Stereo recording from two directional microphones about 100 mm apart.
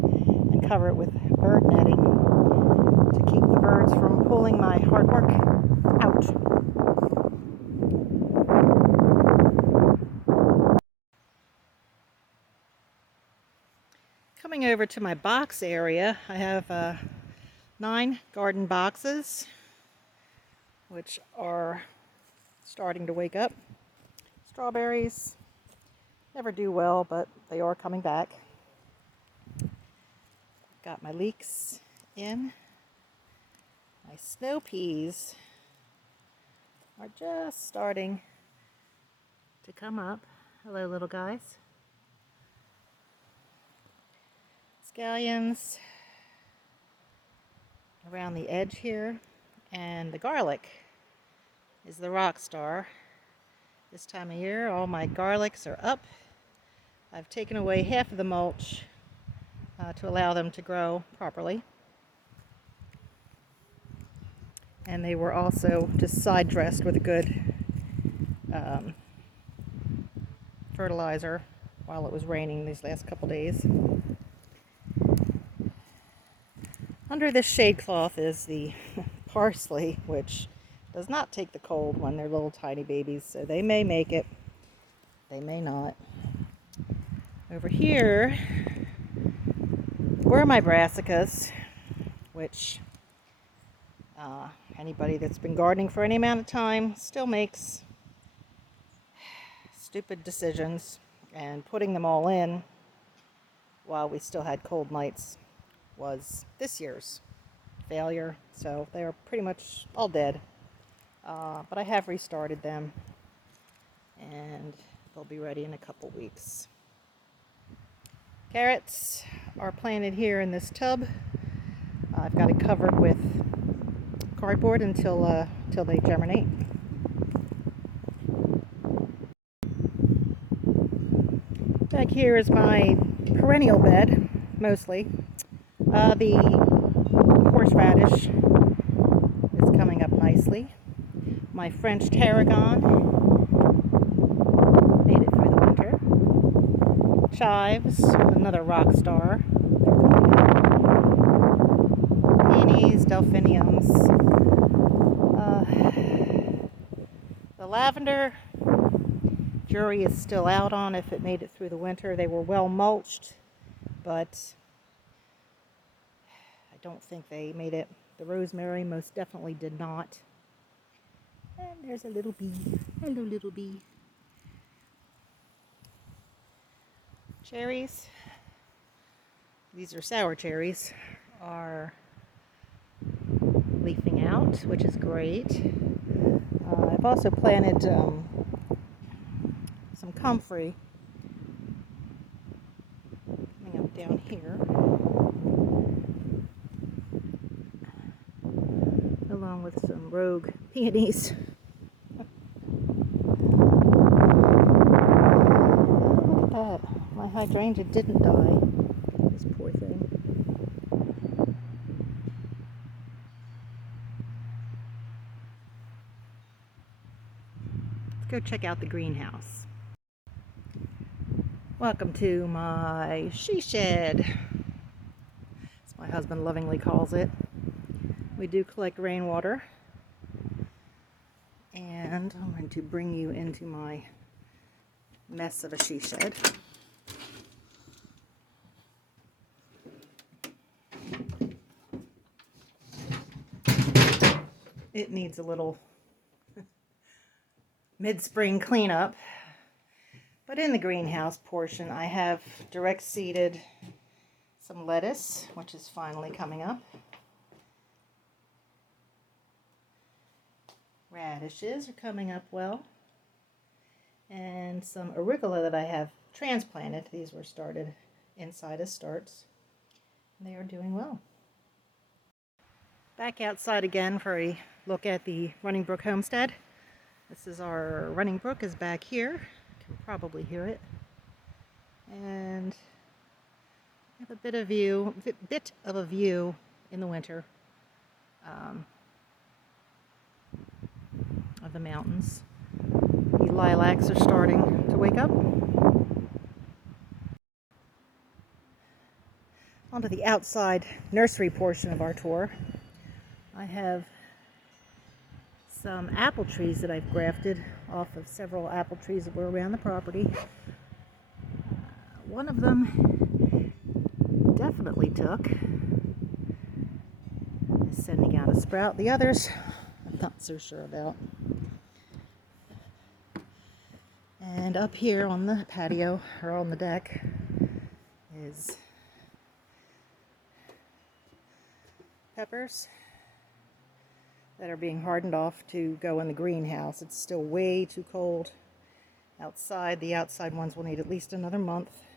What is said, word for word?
and cover it with bird netting to keep the birds from pulling my hard work out. Coming over to my box area, I have uh, nine garden boxes, which are starting to wake up. Strawberries never do well, but they are coming back. Got my leeks in. My snow peas are just starting to come up. Hello, little guys. Scallions around the edge here, and the garlic is the rock star. This time of year, all my garlics are up. I've taken away half of the mulch uh, to allow them to grow properly. And they were also just side dressed with a good um, fertilizer while it was raining these last couple days. Under this shade cloth is the parsley, which does not take the cold when they're little tiny babies, so they may make it, they may not. Over here were my brassicas, which uh, anybody that's been gardening for any amount of time still makes stupid decisions, and putting them all in while we still had cold nights was this year's failure, so they are pretty much all dead. Uh, but I have restarted them, and they'll be ready in a couple weeks. Carrots are planted here in this tub. Uh, I've got it covered with cardboard until uh, until they germinate. Back here is my perennial bed, mostly. Uh, the horseradish is coming up nicely. My French tarragon made it through the winter. Chives, another rock star. Peonies, delphiniums. Uh, the lavender, jury is still out on if it made it through the winter. They were well mulched, but I don't think they made it. The rosemary most definitely did not. And there's a little bee. Hello, little bee. Cherries. These are sour cherries. Are leafing out, which is great. Uh, I've also planted um, some comfrey coming up down here, along with some rogue peonies. Oh, look at that. My hydrangea didn't die. This poor thing. Go check out the greenhouse. Welcome to my she shed, as my husband lovingly calls it. We do collect rainwater, and I'm going to bring you into my mess of a she shed. It needs a little mid-spring cleanup, but in the greenhouse portion I have direct seeded some lettuce, which is finally coming up, radishes are coming up well, and some arugula that I have transplanted. These were started inside as starts, and they are doing well. Back outside again for a look at the Running Brook homestead. This is our running brook is back here. You can probably hear it. And I have a bit of view, bit of a view in the winter um, of the mountains. The lilacs are starting to wake up. Onto the outside nursery portion of our tour. I have some apple trees that I've grafted off of several apple trees that were around the property. Uh, one of them definitely took, sending out a sprout. The others, I'm not so sure about. And up here on the patio, or on the deck, is peppers that are being hardened off to go in the greenhouse. It's still way too cold outside. The outside ones will need at least another month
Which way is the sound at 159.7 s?
10° left (ahead or behind).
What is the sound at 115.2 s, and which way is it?
Speech, 5° left (ahead or behind).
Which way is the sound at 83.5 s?
15° left (ahead or behind).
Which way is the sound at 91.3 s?
20° left (ahead or behind).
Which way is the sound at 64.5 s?
20° left (ahead or behind).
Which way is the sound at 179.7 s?
5° left (ahead or behind).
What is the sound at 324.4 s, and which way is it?
Speech, 45° left (ahead or behind).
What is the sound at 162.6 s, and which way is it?
Speech, 15° left (ahead or behind).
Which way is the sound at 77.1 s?
25° left (ahead or behind).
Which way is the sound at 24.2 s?
25° left (ahead or behind).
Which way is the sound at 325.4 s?
35° left (ahead or behind).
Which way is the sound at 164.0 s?
5° left (ahead or behind).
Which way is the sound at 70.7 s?
10° left (ahead or behind).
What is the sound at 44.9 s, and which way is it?
Speech, 15° left (ahead or behind).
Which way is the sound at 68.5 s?
15° left (ahead or behind).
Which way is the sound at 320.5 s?
65° left (ahead or behind).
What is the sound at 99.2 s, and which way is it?
A woman's voice, centre (ahead or behind).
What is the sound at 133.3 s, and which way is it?
Speech, 30° left (ahead or behind).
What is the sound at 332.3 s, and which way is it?
Speech, 25° left (ahead or behind).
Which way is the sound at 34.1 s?
10° left (ahead or behind).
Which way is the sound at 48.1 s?
5° left (ahead or behind).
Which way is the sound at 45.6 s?
15° left (ahead or behind).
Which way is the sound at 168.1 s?
15° left (ahead or behind).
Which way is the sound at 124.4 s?
10° left (ahead or behind).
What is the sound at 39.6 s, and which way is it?
Speech, 15° left (ahead or behind).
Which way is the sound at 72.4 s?
Centre (ahead or behind).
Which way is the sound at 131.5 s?
15° left (ahead or behind).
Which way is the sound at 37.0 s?
20° left (ahead or behind).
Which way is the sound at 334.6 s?
25° left (ahead or behind).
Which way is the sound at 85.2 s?
40° left (ahead or behind).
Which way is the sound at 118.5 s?
10° left (ahead or behind).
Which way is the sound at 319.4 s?
35° left (ahead or behind).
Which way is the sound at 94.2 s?
5° right (ahead or behind).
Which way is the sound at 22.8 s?
10° left (ahead or behind).